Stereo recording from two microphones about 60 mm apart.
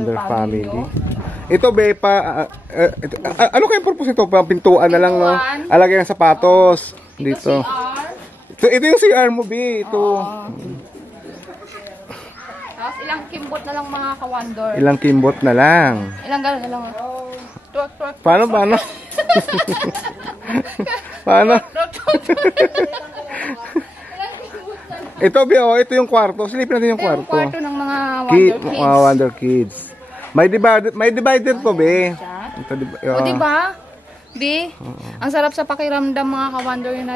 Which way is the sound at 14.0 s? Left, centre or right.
Centre.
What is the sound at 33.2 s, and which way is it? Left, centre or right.
A woman's voice, centre.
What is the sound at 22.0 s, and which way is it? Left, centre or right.
Speech, centre.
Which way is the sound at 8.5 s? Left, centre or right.
Left.